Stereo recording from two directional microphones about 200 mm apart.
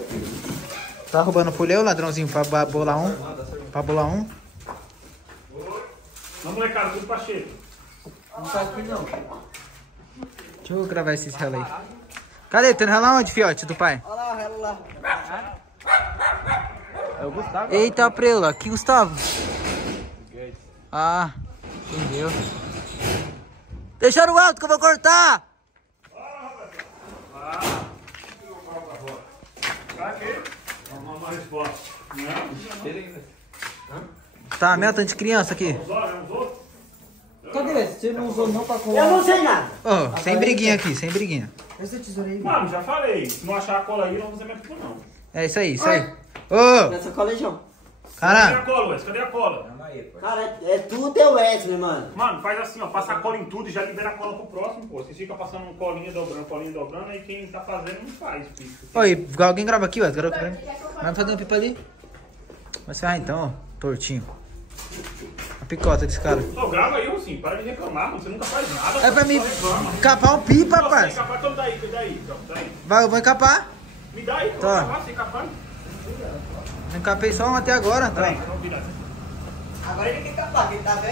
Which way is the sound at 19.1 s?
50° right (ahead or behind).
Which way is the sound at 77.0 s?
5° right (ahead or behind).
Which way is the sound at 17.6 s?
10° right (ahead or behind).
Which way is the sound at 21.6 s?
45° right (ahead or behind).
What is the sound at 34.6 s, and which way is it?
A man's voice, 10° right (ahead or behind).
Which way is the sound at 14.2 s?
10° left (ahead or behind).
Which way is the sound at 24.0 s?
10° right (ahead or behind).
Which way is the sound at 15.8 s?
50° left (ahead or behind).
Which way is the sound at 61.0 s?
25° right (ahead or behind).